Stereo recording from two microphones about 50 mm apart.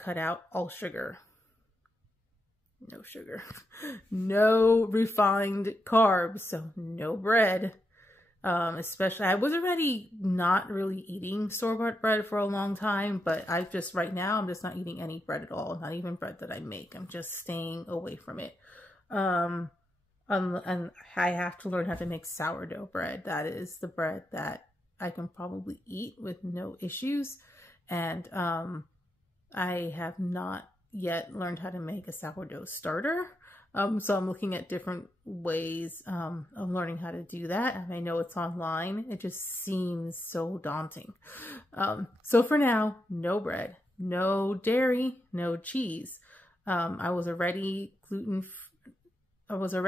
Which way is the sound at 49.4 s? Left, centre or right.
Left.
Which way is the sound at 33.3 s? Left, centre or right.
Left.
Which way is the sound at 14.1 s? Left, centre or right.
Left.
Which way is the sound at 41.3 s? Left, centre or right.
Left.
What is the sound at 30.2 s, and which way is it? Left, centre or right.
Speech, left.